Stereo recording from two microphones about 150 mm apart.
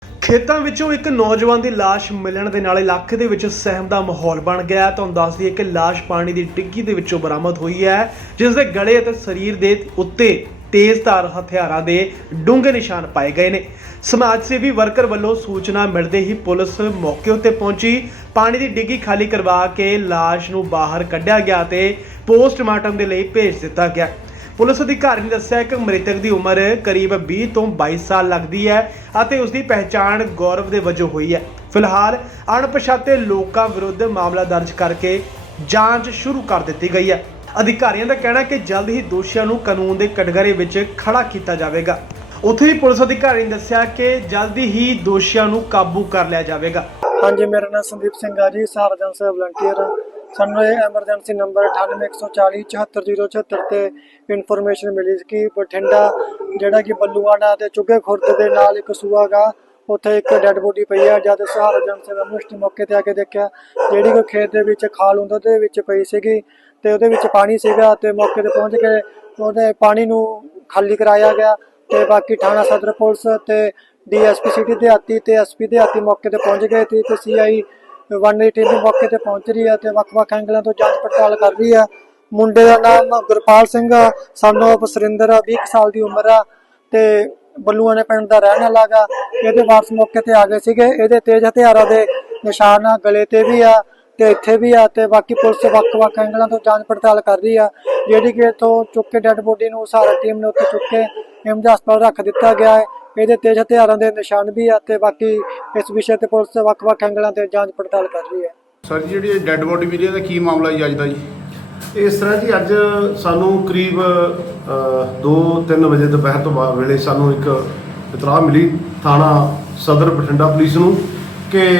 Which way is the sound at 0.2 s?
25° right (ahead or behind).